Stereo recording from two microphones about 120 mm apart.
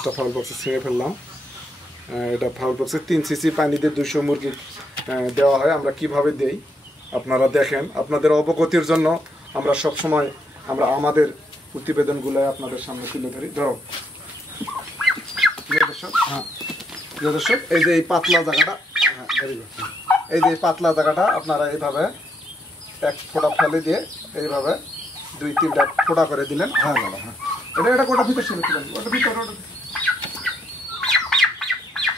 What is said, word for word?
Foul বক্সে ছেড়ে ফেললাম। এটা ফাউল বক্সে তিন সিসি পানিতে দুইশো মুরগি দেওয়া হয়। আমরা কিভাবে দেই আপনারা দেখেন, আপনাদের অবগতির জন্য আমরা সব সময় আমরা আমাদের প্রতিবেদনগুলো আপনাদের সামনে তুলে ধরি। ধরো প্রিয় দর্শক, হ্যাঁ প্রিয় দর্শক, এই যে এই পাতলা জায়গাটা, হ্যাঁ ভেরি গুড, এই যে পাতলা জায়গাটা আপনারা এইভাবে এক ফোঁটা ফেলে দিয়ে এইভাবে দুই তিনটা ফোঁটা করে দিলেন। হ্যাঁ দাদা, হ্যাঁ এটা এটা গোটা ভিতর ছিল, ওটা ভিতর ওটা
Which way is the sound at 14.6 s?
20° right (ahead or behind).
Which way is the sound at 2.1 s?
Centre (ahead or behind).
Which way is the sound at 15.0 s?
Centre (ahead or behind).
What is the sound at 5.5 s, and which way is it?
Speech, 5° right (ahead or behind).